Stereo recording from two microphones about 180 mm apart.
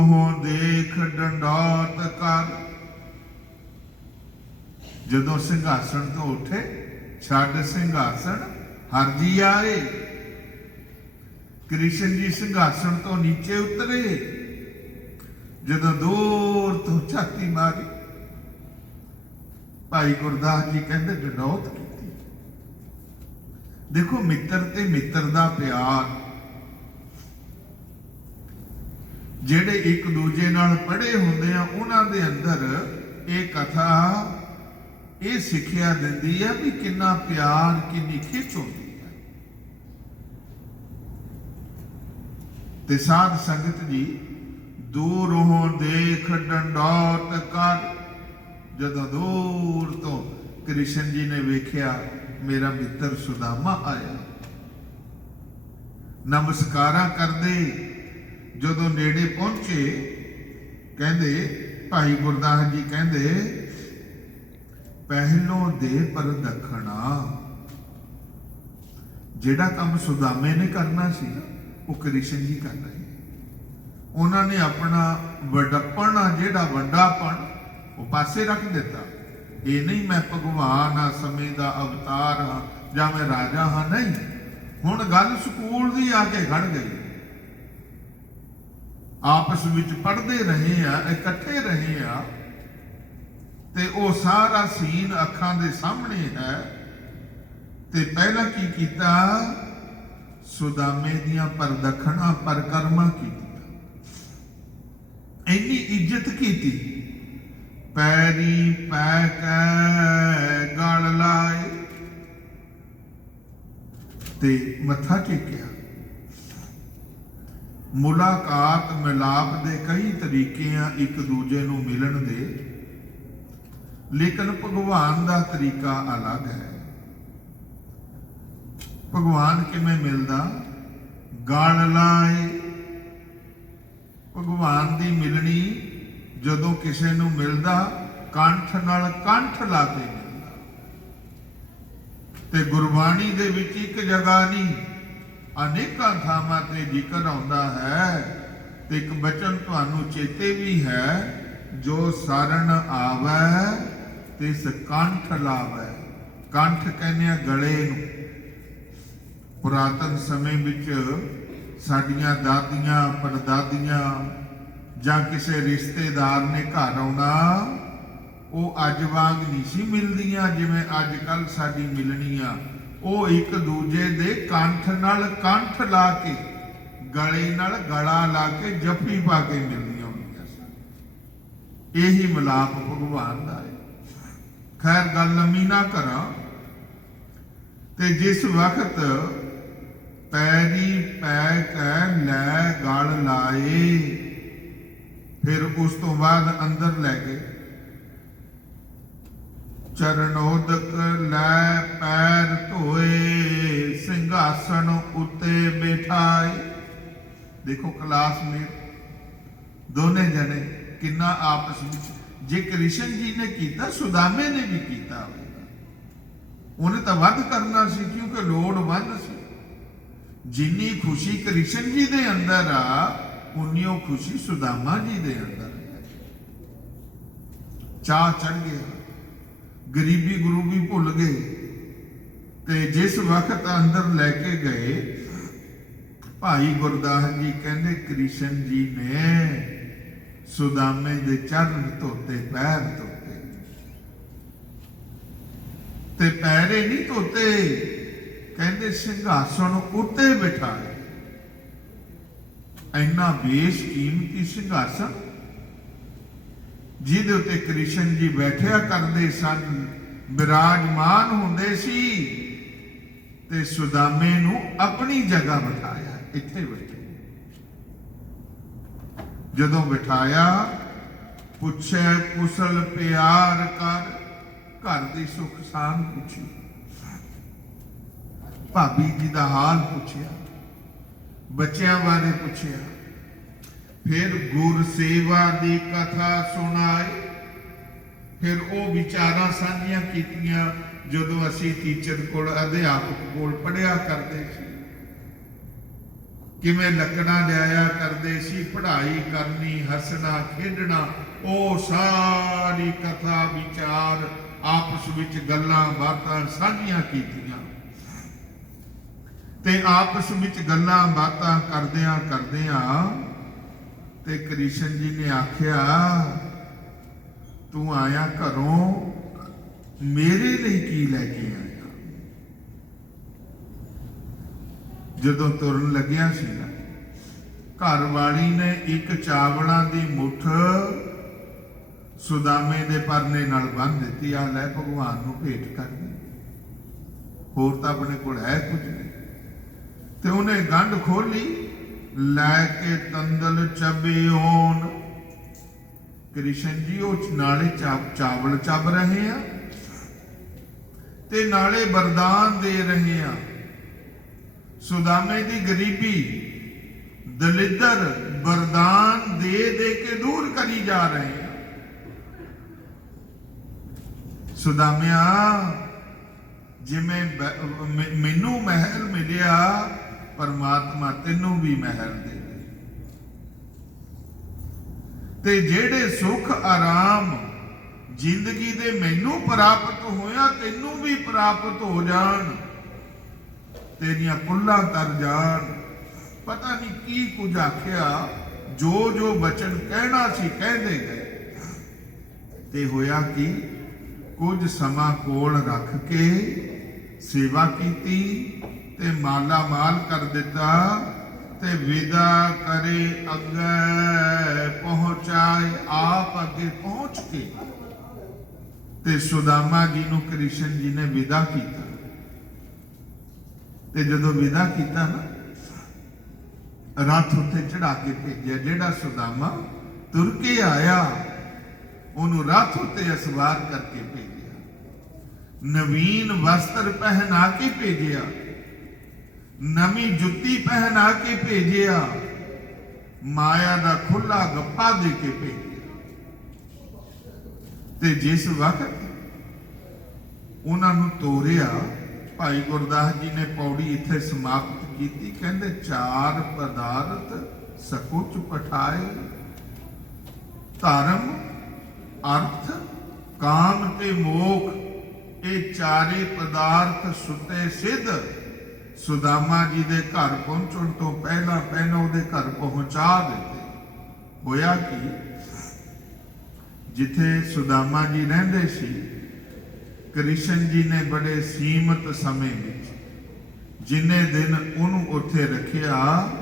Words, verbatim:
ਦੇਖ ਡੰਡੌਤ ਕਰ। ਜਦੋਂ ਸਿੰਘਾਸਣ ਤੋਂ ਉੱਠੇ, ਛੱਡ ਸਿੰਘਾਸਣ ਹਰ ਜੀ ਆਏ। ਕ੍ਰਿਸ਼ਨ ਜੀ ਸਿੰਘਾਸਣ ਤੋਂ ਨੀਚੇ ਉਤਰੇ। ਜਦੋਂ ਦੂਰ ਤੋਂ ਛਾਤੀ ਮਾਰੀ, ਭਾਈ ਗੁਰਦਾਸ ਜੀ ਕਹਿੰਦੇ ਡੰਡੌਤ ਕੀਤੀ। ਦੇਖੋ ਮਿੱਤਰ ਤੇ ਮਿੱਤਰ ਦਾ ਪਿਆਰ, ਜਿਹੜੇ ਇੱਕ ਦੂਜੇ ਨਾਲ ਪੜ੍ਹੇ ਹੁੰਦੇ ਆ ਉਹਨਾਂ ਦੇ ਅੰਦਰ ਇਹ ਕਥਾ ਇਹ ਸਿੱਖਿਆ ਦਿੰਦੀ ਆ ਵੀ ਕਿੰਨਾ ਪਿਆਰ, ਕਿੰਨੀ ਖਿੱਚ ਹੁੰਦੀ ਹੈ। ਤੇ ਸਾਧ ਸੰਗਤ ਜੀ, ਦੂਰੋਂ ਦੇਖ ਡੰਡੌਤ ਕਰ। ਜਦੋਂ ਦੂਰ ਤੋਂ ਕ੍ਰਿਸ਼ਨ ਜੀ ਨੇ ਵੇਖਿਆ ਮੇਰਾ ਮਿੱਤਰ ਸੁਦਾਮਾ ਆਇਆ, ਨਮਸਕਾਰਾਂ ਕਰਦੇ। ਜਦੋਂ ਨੇੜੇ ਪਹੁੰਚੇ, ਕਹਿੰਦੇ ਭਾਈ ਗੁਰਦਾਸ ਜੀ ਕਹਿੰਦੇ ਪਹਿਲੋਂ ਦੇ ਪਰਦਖਣਾ। ਜਿਹੜਾ ਕੰਮ ਸੁਦਾਮੇ ਨੇ ਕਰਨਾ ਸੀ ਨਾ, ਉਹ ਕ੍ਰਿਸ਼ਨ ਜੀ ਕਰ ਰਹੇ। ਉਹਨਾਂ ਨੇ ਆਪਣਾ ਵੱਡਪਣ, ਜਿਹੜਾ ਵੱਡਾਪਣ, ਉਹ ਪਾਸੇ ਰੱਖ ਦਿੱਤਾ। ਇਹ ਨਹੀਂ ਮੈਂ ਭਗਵਾਨ ਆ, ਸਮੇਂ ਦਾ ਅਵਤਾਰ ਹਾਂ, ਜਾਂ ਮੈਂ ਰਾਜਾ ਹਾਂ, ਨਹੀਂ। ਹੁਣ ਗੱਲ ਸਕੂਲ ਦੀ ਆ ਕੇ ਖੜ ਗਈ। ਆਪਸ ਵਿੱਚ ਪੜ੍ਹਦੇ ਰਹੇ ਆ, ਇਕੱਠੇ ਰਹੇ ਆ, ਤੇ ਉਹ ਸਾਰਾ ਸੀਨ ਅੱਖਾਂ ਦੇ ਸਾਹਮਣੇ ਹੈ। ਤੇ ਪਹਿਲਾਂ ਕੀ ਕੀਤਾ, ਸੁਦਾਮੇ ਦੀਆਂ ਪਰਦਖਣਾ ਪਰਕਰਮਾਂ ਕੀਤੀ, ਇੰਨੀ ਇੱਜ਼ਤ ਕੀਤੀ। ਪੈਰੀ ਪੈ ਕੇ ਗਲ ਲਾਏ ਤੇ ਮੱਥਾ ਟੇਕਿਆ। ਮੁਲਾਕਾਤ ਮਿਲਾਪ ਦੇ ਕਈ ਤਰੀਕੇ ਆ ਇੱਕ ਦੂਜੇ ਨੂੰ ਮਿਲਣ ਦੇ, ਲੇਕਿਨ ਭਗਵਾਨ ਦਾ ਤਰੀਕਾ ਅਲੱਗ ਹੈ। ਭਗਵਾਨ ਕਿਵੇਂ ਮਿਲਦਾ, ਗਲ ਲਾਏ। ਭਗਵਾਨ ਦੀ ਮਿਲਣੀ ਜਦੋਂ ਕਿਸੇ ਨੂੰ ਮਿਲਦਾ, ਕੰਠ ਨਾਲ ਕੰਠ ਲਾ ਕੇ ਮਿਲਦਾ। ਤੇ ਗੁਰਬਾਣੀ ਦੇ ਵਿੱਚ ਇੱਕ ਜਗ੍ਹਾ ਨਹੀਂ, ਅਨੇਕਾਂ ਥਾਵਾਂ ਤੇ ਜ਼ਿਕਰ ਆਉਂਦਾ ਹੈ। ਤੇ ਇੱਕ ਬਚਨ ਤੁਹਾਨੂੰ ਚੇਤੇ ਵੀ ਹੈ, ਜੋ ਸਰਣ ਆਵੈ ਤਿਸ ਕੰਠ ਲਾਵੈ। ਕੰਠ ਕਹਿੰਦੇ ਆ ਗਲੇ ਨੂੰ। ਪੁਰਾਤਨ ਸਮੇਂ ਵਿੱਚ ਸਾਡੀਆਂ ਦਾਦੀਆਂ, ਪੜਦਾਦੀਆਂ ਜਾਂ ਕਿਸੇ ਰਿਸ਼ਤੇਦਾਰ ਨੇ ਘਰ ਆਉਣਾ, ਉਹ ਅੱਜ ਵਾਂਗ ਨਹੀਂ ਸੀ ਮਿਲਦੀਆਂ ਜਿਵੇਂ ਅੱਜ ਕੱਲ ਸਾਡੀ ਮਿਲਣੀਆਂ। ਉਹ ਇੱਕ ਦੂਜੇ ਦੇ ਕੰਠ ਨਾਲ ਕੰਠ ਲਾ ਕੇ, ਗਲੇ ਨਾਲ ਗਲਾ ਲਾ ਕੇ, ਜੱਫੀ ਪਾ ਕੇ ਮਿਲਦੀਆਂ ਹੁੰਦੀਆਂ ਸਨ। ਇਹੀ ਮਿਲਾਪ ਭਗਵਾਨ ਦਾ ਹੈ। ਖੈਰ ਗੱਲ ਲੰਮੀ ਨਾ ਕਰਾਂ। ਤੇ ਜਿਸ ਵਕਤ ਪੈਰੀ ਪੈ ਕੇ ਲੈ ਗਲ ਲਾਏ, ਫਿਰ ਉਸ ਤੋਂ ਬਾਅਦ ਅੰਦਰ ਲੈ ਗਏ। ਚਰਨੋਦਕ ਲੈ ਪੈਰ ਧੋਏ, ਸਿੰਘਾਸਣ ਉੱਤੇ ਬਿਠਾਏ। ਦੇਖੋ ਕਲਾਸ ਮੇ ਦੋਨੇ ਜਣੇ ਕਿੰਨਾ ਆਪਸ ਵਿੱਚ, ਜੇ ਕ੍ਰਿਸ਼ਨ ਜੀ ਨੇ ਕੀਤਾ, ਸੁਦਾਮੇ ਨੇ ਵੀ ਕੀਤਾ ਹੋਵੇਗਾ। ਉਹਨੇ ਤਾਂ ਵੱਧ ਕਰਨਾ ਸੀ, ਕਿਉਂਕਿ ਲੋੜ ਵੱਧ ਸੀ। ਜਿੰਨੀ ਖੁਸ਼ੀ ਕ੍ਰਿਸ਼ਨ ਜੀ ਦੇ ਅੰਦਰ ਆ, ਉਨੀ ਉਹ ਖੁਸ਼ੀ ਸੁਦਾਮਾ ਜੀ ਦੇ ਅੰਦਰ ਹੈ। ਚਾਹ ਚੜ ਗਿਆ, ਗਰੀਬੀ ਗਰੂਬੀ ਭੁੱਲ ਗਏ। ਤੇ ਜਿਸ ਵਕਤ ਅੰਦਰ ਲੈ ਕੇ ਗਏ, ਭਾਈ ਗੁਰਦਾਸ ਜੀ ਕਹਿੰਦੇ ਕ੍ਰਿਸ਼ਨ ਜੀ ਨੇ ਸੁਦਾਮੇ ਦੇ ਚਰਨ ਧੋਤੇ, ਪੈਰ ਧੋਤੇ। ਤੇ ਪੈਰੇ ਨਹੀਂ ਧੋਤੇ, ਕਹਿੰਦੇ ਸਿੰਘਾਸਣ ਉੱਤੇ ਬਿਠਾਏ। ਇੰਨਾ ਬੇਸ਼ਕੀਮਤੀ ਸਿੰਘਾਸਣ ਜਿਹਦੇ ਉੱਤੇ ਕ੍ਰਿਸ਼ਨ ਜੀ ਬੈਠਿਆ ਕਰਦੇ ਸਨ, ਵਿਰਾਜਮਾਨ ਹੁੰਦੇ ਸੀ, ਤੇ ਸੁਦਾਮੇ ਨੂੰ ਆਪਣੀ ਜਗ੍ਹਾ ਬਿਠਾਇਆ, ਇੱਥੇ ਬੈਠੇ। ਜਦੋਂ ਬਿਠਾਇਆ, ਪੁੱਛੇ ਕੁਸਲ ਪਿਆਰ ਕਰ, ਘਰ ਦੀ ਸੁੱਖ ਸਾਂਦ ਪੁੱਛੀ, ਭਾਬੀ ਜੀ ਦਾ ਹਾਲ ਪੁੱਛਿਆ, ਬੱਚਿਆਂ ਬਾਰੇ ਪੁੱਛਿਆ, ਫਿਰ ਗੁਰ ਸੇਵਾ ਦੀ ਕਥਾ ਸੁਣਾਈ, ਫਿਰ ਉਹ ਵਿਚਾਰਾਂ ਸਾਂਝੀਆਂ ਕੀਤੀਆਂ ਜਦੋਂ ਅਸੀਂ ਟੀਚਰ ਕੋਲ, ਅਧਿਆਪਕ ਕੋਲ ਪੜ੍ਹਿਆ ਕਰਦੇ ਸੀ, ਕਿਵੇਂ ਲੱਕੜਾਂ ਲਿਆਇਆ ਕਰਦੇ ਸੀ, ਪੜ੍ਹਾਈ ਕਰਨੀ, ਹੱਸਣਾ ਖੇਡਣਾ, ਉਹ ਸਾਰੀ ਕਥਾ ਵਿਚਾਰ ਆਪਸ ਵਿੱਚ ਗੱਲਾਂ ਬਾਤਾਂ ਸਾਂਝੀਆਂ ਕੀਤੀਆਂ। ਤੇ ਆਪਸ ਵਿੱਚ ਗੱਲਾਂ ਬਾਤਾਂ ਕਰਦਿਆਂ ਕਰਦਿਆਂ ਤੇ ਕ੍ਰਿਸ਼ਨ ਜੀ ਨੇ ਆਖਿਆ, ਤੂੰ ਆਇਆ ਘਰੋਂ, ਮੇਰੇ ਲਈ ਕੀ ਲੈ ਕੇ ਆਇਆ? ਜਦੋਂ ਤੁਰਨ ਲੱਗਿਆ ਸੀ ਨਾ, ਘਰ ਵਾਲੀ ਨੇ ਇੱਕ ਚਾਵਲਾਂ ਦੀ ਮੁੱਠ ਸੁਦਾਮੇ ਦੇ ਪਰਨੇ ਨਾਲ ਬੰਨ੍ਹ ਦਿੱਤੀ, ਆ ਲੈ ਭਗਵਾਨ ਨੂੰ ਭੇਟ ਕਰ ਦੇ, ਹੋਰ ਤਾਂ ਆਪਣੇ ਕੋਲ ਹੈ ਕੁਝ ਨਹੀਂ। ਤੇ ਉਹਨੇ ਗੰਢ ਖੋਲੀ, ਲੈ ਕੇ ਤੰਦਲ ਚਬਿਓਨ, ਕ੍ਰਿਸ਼ਨ ਜੀ ਉਹ ਨਾਲੇ ਚਾਵਲ ਚੱਬ ਰਹੇ ਆ ਤੇ ਨਾਲੇ ਵਰਦਾਨ ਦੇ ਰਹੇ ਆ। ਸੁਦਾਮੇ ਦੀ ਗਰੀਬੀ, ਦਲਿੱਦਰ ਵਰਦਾਨ ਦੇ ਦੇ ਕੇ ਦੂਰ ਕਰੀ ਜਾ ਰਹੇ ਆ। ਸੁਦਾਮਿਆ, ਜਿਵੇਂ ਮੈਨੂੰ ਮਹਿਲ ਮਿਲਿਆ, ਪਰਮਾਤਮਾ ਤੈਨੂੰ ਵੀ ਮਹਿਲ ਦੇ ਦੇ, ਤੇ ਜਿਹੜੇ ਸੁੱਖ ਆਰਾਮ ਜ਼ਿੰਦਗੀ ਦੇ ਮੈਨੂੰ ਪ੍ਰਾਪਤ ਹੋਇਆ, ਤੈਨੂੰ ਵੀ ਪ੍ਰਾਪਤ ਹੋ ਜਾਣ, ਤੇਰੀਆਂ ਕੁੱਲਾਂ ਤਰ ਜਾਣ। ਪਤਾ ਨਹੀਂ ਕੀ ਕੁਝ ਆਖਿਆ, ਜੋ ਜੋ ਬਚਨ ਕਹਿਣਾ ਸੀ ਕਹਿੰਦੇ ਗਏ। ਤੇ ਹੋਇਆ ਕਿ ਕੁਝ ਸਮਾਂ ਕੋਲ ਰੱਖ ਕੇ ਸੇਵਾ ਕੀਤੀ ਤੇ ਮਾਲਾ ਮਾਲ ਕਰ ਦਿੱਤਾ, ਤੇ ਵਿਦਾ ਕਰੇ ਅੱਗੇ ਪਹੁੰਚਾਏ, ਆਪ ਅੱਗੇ ਪਹੁੰਚ ਕੇ ਤੇ ਸੁਦਾਮਾ ਜੀ ਨੂੰ ਕ੍ਰਿਸ਼ਨ ਜੀ ਨੇ ਵਿਦਾ ਕੀਤਾ। ਤੇ ਜਦੋਂ ਵਿਦਾ ਕੀਤਾ ਨਾ, ਰੱਥ ਉੱਤੇ ਚੜਾ ਕੇ ਭੇਜਿਆ। ਜਿਹੜਾ ਸੁਦਾਮਾ ਤੁਰ ਕੇ ਆਇਆ, ਉਹਨੂੰ ਰੱਥ ਉੱਤੇ ਅਸਵਾਰ ਕਰਕੇ ਭੇਜਿਆ, ਨਵੀਨ ਵਸਤਰ ਪਹਿਨਾ ਕੇ ਭੇਜਿਆ, ਨਵੀਂ ਜੁੱਤੀ ਪਹਿਨਾ ਕੇ ਭੇਜਿਆ, ਮਾਇਆ ਦਾ ਖੁੱਲਾ ਗੱਫਾ ਦੇ ਕੇ ਭੇਜਿਆ। ਤੇ ਜਿਸ ਵਕਤ ਉਹਨਾਂ ਨੂੰ ਤੋਰਿਆ, ਭਾਈ ਗੁਰਦਾਸ ਜੀ ਨੇ ਪੌੜੀ ਇੱਥੇ ਸਮਾਪਤ ਕੀਤੀ। ਕਹਿੰਦੇ, ਚਾਰ ਪਦਾਰਥ ਸकुच ਪਠਾਏ, ਧਰਮ, ਅਰਥ, ਕਾਮ ਤੇ ਮੋਖ। ਇਹ ਚਾਰੇ ਪਦਾਰਥ ਸੁਤੇ ਸਿੱਧ ਸੁਦਾਮਾ ਜੀ ਦੇ ਘਰ ਪਹੁੰਚਣ ਤੋਂ ਪਹਿਲਾਂ ਪਹਿਲਾਂ ਉਹਦੇ ਘਰ ਪਹੁੰਚਾ ਦਿੱਤੇ। ਹੋਇਆ ਕਿ ਜਿੱਥੇ ਸੁਦਾਮਾ ਜੀ ਰਹਿੰਦੇ ਸੀ, ਕ੍ਰਿਸ਼ਨ ਜੀ ਨੇ ਬੜੇ ਸੀਮਤ ਸਮੇਂ ਵਿੱਚ ਜਿੰਨੇ ਦਿਨ ਉਹਨੂੰ ਉੱਥੇ ਰੱਖਿਆ,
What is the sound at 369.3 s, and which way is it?
Mantra, 10° left (ahead or behind).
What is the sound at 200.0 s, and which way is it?
Mantra, 15° left (ahead or behind).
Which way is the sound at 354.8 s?
15° left (ahead or behind).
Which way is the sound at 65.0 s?
15° left (ahead or behind).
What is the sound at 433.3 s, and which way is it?
A man's voice, 15° left (ahead or behind).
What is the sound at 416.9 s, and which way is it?
A man's voice, 15° left (ahead or behind).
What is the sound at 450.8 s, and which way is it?
A woman's voice, 15° left (ahead or behind).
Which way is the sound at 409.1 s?
15° left (ahead or behind).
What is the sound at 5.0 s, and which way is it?
A man's voice, 15° left (ahead or behind).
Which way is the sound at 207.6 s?
15° left (ahead or behind).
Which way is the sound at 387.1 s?
15° left (ahead or behind).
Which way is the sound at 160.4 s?
15° left (ahead or behind).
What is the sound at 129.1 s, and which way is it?
A man's voice, 15° left (ahead or behind).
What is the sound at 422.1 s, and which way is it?
A man's voice, 15° left (ahead or behind).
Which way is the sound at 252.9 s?
15° left (ahead or behind).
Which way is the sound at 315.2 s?
15° left (ahead or behind).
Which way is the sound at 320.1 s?
15° left (ahead or behind).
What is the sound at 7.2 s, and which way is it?
A man's voice, 15° left (ahead or behind).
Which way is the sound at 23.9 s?
15° left (ahead or behind).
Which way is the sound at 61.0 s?
15° left (ahead or behind).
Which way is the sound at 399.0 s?
15° left (ahead or behind).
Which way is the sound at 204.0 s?
15° left (ahead or behind).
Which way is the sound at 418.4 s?
15° left (ahead or behind).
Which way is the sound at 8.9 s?
15° left (ahead or behind).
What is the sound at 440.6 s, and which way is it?
A man's voice, 15° left (ahead or behind).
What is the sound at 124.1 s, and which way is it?
A man's voice, 15° left (ahead or behind).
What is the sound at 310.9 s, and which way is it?
A man's voice, centre (ahead or behind).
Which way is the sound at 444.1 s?
15° left (ahead or behind).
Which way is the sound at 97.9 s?
15° left (ahead or behind).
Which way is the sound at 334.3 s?
15° left (ahead or behind).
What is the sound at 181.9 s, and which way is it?
A man's voice, 15° left (ahead or behind).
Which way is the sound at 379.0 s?
15° left (ahead or behind).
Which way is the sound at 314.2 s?
15° left (ahead or behind).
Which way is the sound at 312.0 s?
10° left (ahead or behind).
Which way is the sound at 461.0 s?
15° left (ahead or behind).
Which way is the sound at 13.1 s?
15° left (ahead or behind).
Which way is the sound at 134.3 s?
15° left (ahead or behind).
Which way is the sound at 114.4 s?
15° left (ahead or behind).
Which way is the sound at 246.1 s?
15° left (ahead or behind).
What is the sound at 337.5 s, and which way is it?
Speech, 15° left (ahead or behind).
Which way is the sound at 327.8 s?
15° left (ahead or behind).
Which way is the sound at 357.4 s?
15° left (ahead or behind).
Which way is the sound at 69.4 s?
15° left (ahead or behind).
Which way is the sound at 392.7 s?
15° left (ahead or behind).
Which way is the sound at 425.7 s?
15° left (ahead or behind).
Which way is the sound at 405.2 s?
15° left (ahead or behind).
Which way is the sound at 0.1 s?
15° left (ahead or behind).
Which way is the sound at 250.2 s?
15° left (ahead or behind).